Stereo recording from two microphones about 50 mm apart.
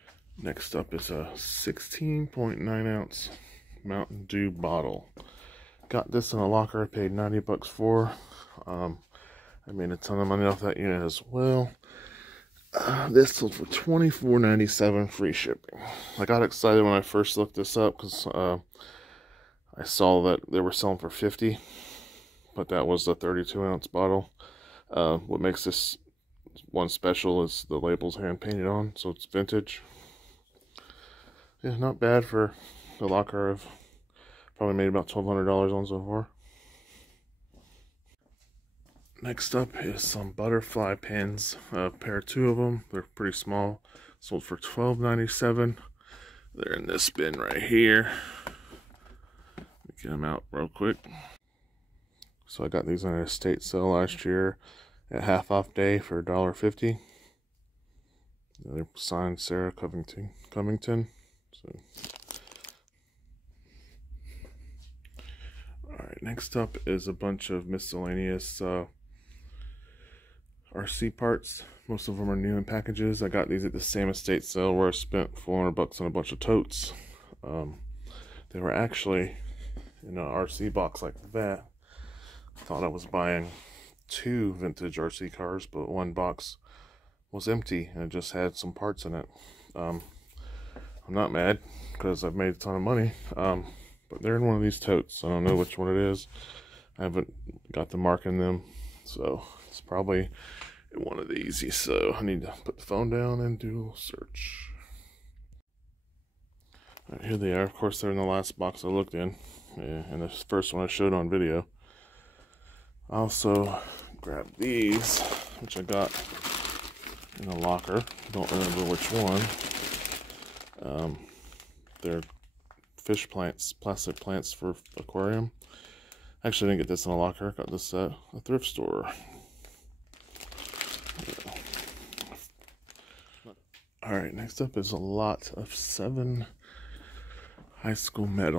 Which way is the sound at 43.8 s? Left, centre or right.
Left.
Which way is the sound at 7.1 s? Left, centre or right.
Left.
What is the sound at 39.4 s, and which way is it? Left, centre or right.
Speech, left.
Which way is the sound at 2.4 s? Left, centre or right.
Centre.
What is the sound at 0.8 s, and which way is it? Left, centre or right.
Speech, left.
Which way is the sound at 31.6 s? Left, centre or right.
Left.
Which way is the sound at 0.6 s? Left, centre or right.
Left.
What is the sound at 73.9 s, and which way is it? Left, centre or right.
Speech, centre.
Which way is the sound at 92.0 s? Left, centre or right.
Left.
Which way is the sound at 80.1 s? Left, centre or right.
Right.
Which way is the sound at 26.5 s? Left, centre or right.
Centre.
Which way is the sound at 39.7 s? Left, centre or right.
Left.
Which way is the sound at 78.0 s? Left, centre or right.
Centre.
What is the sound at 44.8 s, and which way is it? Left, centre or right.
Speech, left.